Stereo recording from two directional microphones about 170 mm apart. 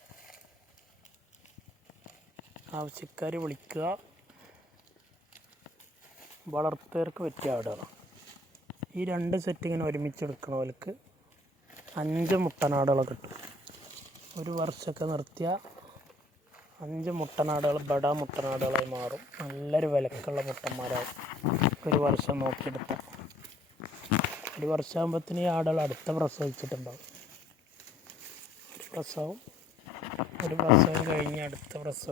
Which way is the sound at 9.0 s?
10° right (ahead or behind).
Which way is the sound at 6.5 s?
5° right (ahead or behind).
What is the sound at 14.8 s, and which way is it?
Speech, 25° right (ahead or behind).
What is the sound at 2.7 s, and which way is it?
Speech, 10° right (ahead or behind).